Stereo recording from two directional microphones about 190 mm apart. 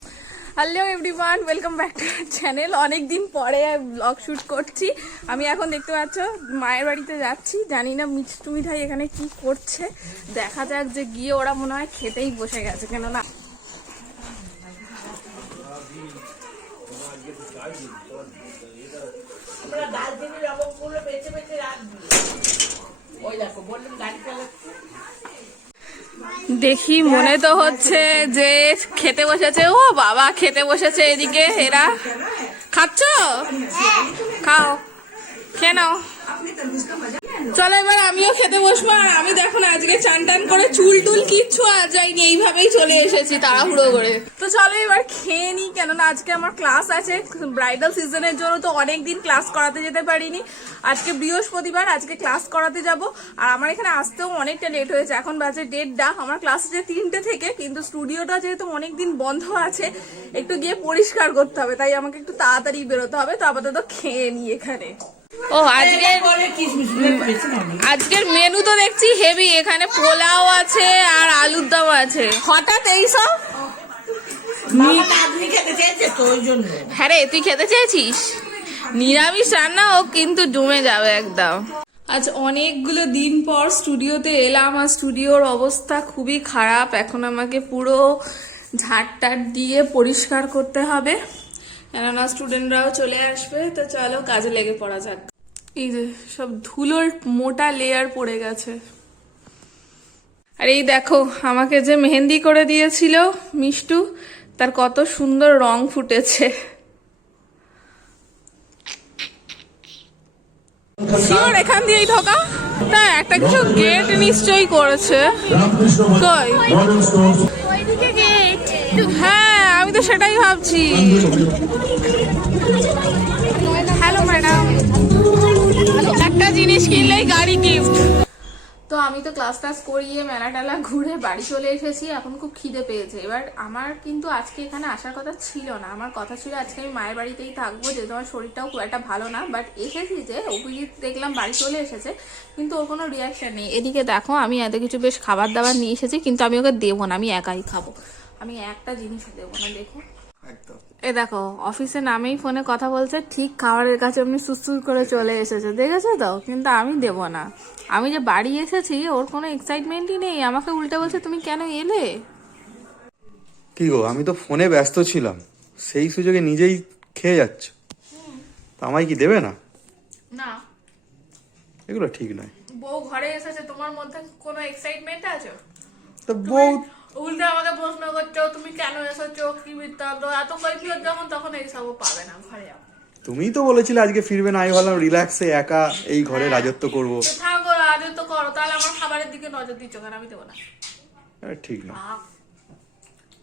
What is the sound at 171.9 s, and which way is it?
Speech, centre (ahead or behind).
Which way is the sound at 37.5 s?
15° left (ahead or behind).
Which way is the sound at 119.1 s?
Centre (ahead or behind).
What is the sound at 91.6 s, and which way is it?
A woman's voice, 30° left (ahead or behind).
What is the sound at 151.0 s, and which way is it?
A woman's voice, 5° right (ahead or behind).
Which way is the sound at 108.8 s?
5° right (ahead or behind).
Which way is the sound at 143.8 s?
10° left (ahead or behind).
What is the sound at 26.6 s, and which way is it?
Speech, 10° left (ahead or behind).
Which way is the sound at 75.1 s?
40° left (ahead or behind).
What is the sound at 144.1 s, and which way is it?
A woman's voice, centre (ahead or behind).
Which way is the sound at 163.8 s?
5° left (ahead or behind).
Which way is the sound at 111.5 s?
10° right (ahead or behind).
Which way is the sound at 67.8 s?
5° left (ahead or behind).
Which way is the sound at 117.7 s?
70° left (ahead or behind).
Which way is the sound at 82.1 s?
30° left (ahead or behind).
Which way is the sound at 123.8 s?
10° left (ahead or behind).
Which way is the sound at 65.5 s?
5° left (ahead or behind).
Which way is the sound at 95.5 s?
5° left (ahead or behind).